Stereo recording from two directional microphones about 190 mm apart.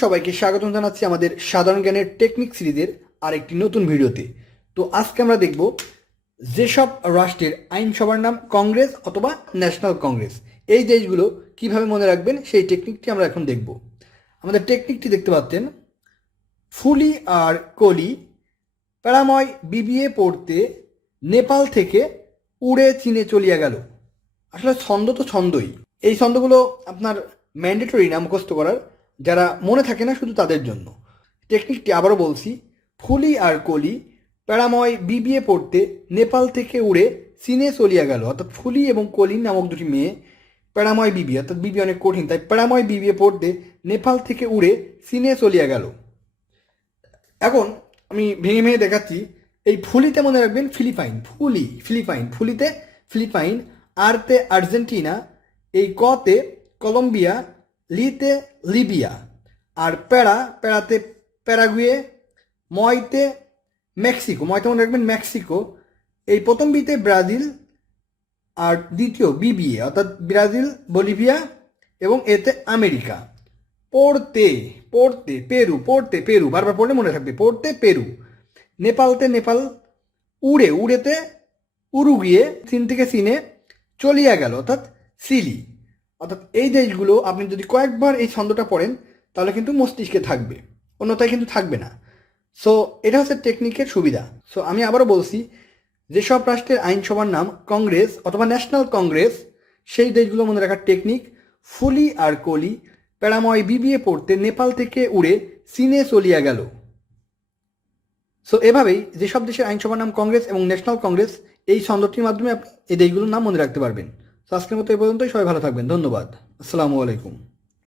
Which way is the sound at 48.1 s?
Centre (ahead or behind).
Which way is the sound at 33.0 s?
25° left (ahead or behind).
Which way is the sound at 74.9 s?
Centre (ahead or behind).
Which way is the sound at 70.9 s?
20° left (ahead or behind).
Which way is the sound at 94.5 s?
5° left (ahead or behind).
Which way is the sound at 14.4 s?
25° left (ahead or behind).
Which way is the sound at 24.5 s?
Centre (ahead or behind).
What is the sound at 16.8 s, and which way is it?
Speech, 25° left (ahead or behind).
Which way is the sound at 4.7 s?
10° left (ahead or behind).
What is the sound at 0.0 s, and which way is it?
Speech, centre (ahead or behind).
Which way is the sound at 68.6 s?
15° left (ahead or behind).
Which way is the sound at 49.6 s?
30° left (ahead or behind).